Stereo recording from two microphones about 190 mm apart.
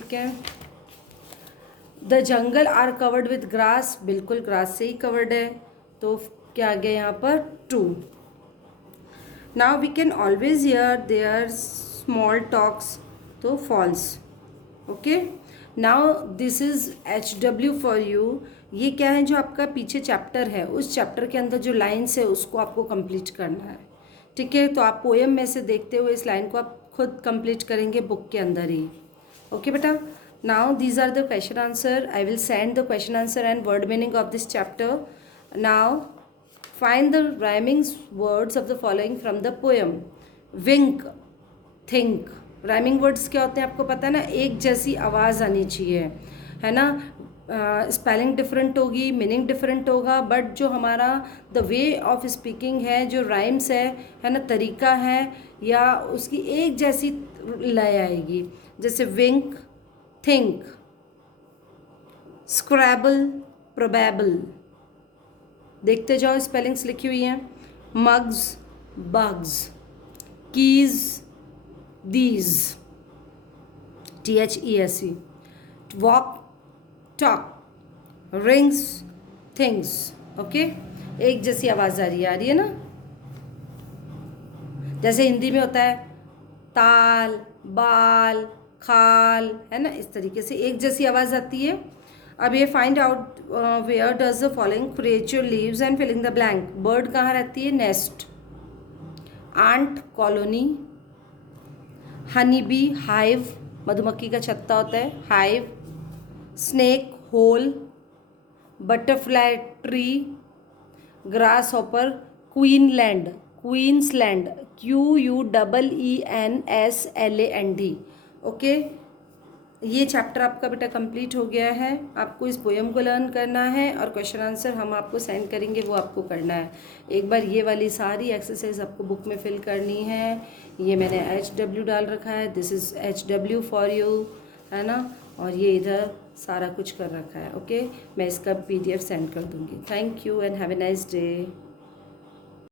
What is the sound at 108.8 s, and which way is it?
A woman's voice, 50° left (ahead or behind).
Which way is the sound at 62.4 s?
65° left (ahead or behind).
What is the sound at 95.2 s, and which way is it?
A woman's voice, 65° left (ahead or behind).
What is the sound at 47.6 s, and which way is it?
A woman's voice, 60° left (ahead or behind).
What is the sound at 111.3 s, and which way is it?
A woman's voice, 45° left (ahead or behind).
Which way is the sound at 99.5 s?
55° left (ahead or behind).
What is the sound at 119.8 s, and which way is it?
A woman's voice, 60° left (ahead or behind).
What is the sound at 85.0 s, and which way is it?
A woman's voice, 50° left (ahead or behind).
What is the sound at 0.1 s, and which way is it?
A woman's voice, 50° left (ahead or behind).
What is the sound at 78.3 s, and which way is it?
A woman's voice, 65° left (ahead or behind).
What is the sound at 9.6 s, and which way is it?
A woman's voice, 65° left (ahead or behind).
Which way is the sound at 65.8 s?
50° left (ahead or behind).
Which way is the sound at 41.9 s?
55° left (ahead or behind).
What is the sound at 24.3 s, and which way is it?
A woman's voice, 65° left (ahead or behind).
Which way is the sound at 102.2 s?
55° left (ahead or behind).